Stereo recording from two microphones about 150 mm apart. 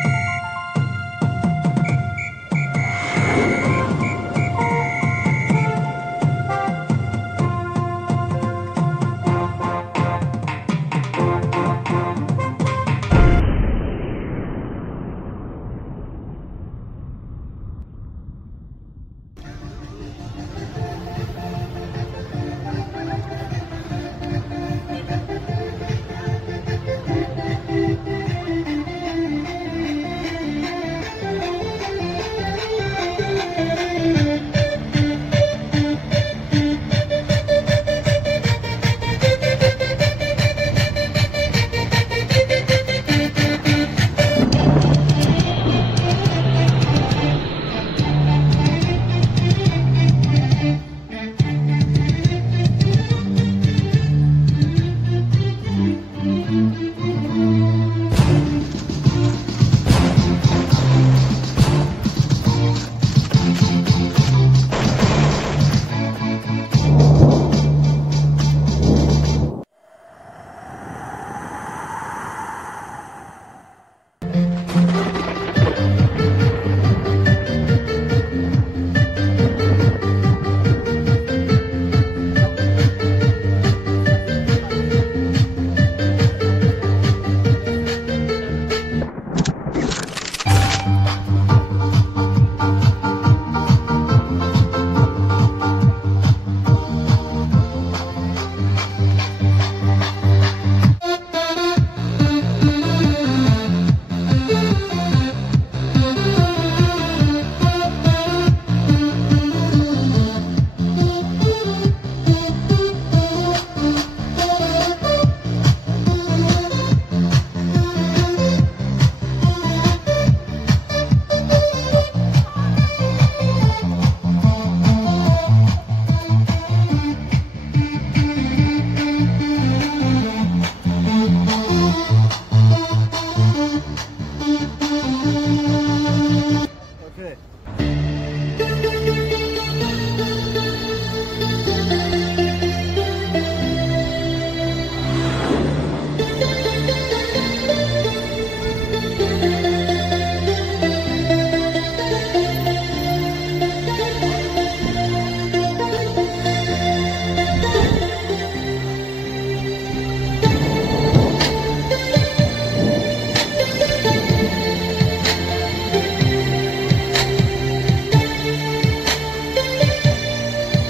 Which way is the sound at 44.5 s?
10° right (ahead or behind).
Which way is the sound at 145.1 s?
Centre (ahead or behind).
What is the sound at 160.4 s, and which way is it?
Music, centre (ahead or behind).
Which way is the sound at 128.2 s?
65° left (ahead or behind).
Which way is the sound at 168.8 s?
5° right (ahead or behind).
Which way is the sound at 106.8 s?
10° left (ahead or behind).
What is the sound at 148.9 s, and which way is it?
Music, 5° right (ahead or behind).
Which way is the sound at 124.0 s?
30° left (ahead or behind).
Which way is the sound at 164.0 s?
5° right (ahead or behind).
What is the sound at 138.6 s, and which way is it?
Music, 10° left (ahead or behind).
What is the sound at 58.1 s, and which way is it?
Music, centre (ahead or behind).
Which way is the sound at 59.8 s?
Centre (ahead or behind).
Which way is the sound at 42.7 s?
Centre (ahead or behind).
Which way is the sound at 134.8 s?
25° left (ahead or behind).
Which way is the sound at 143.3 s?
15° left (ahead or behind).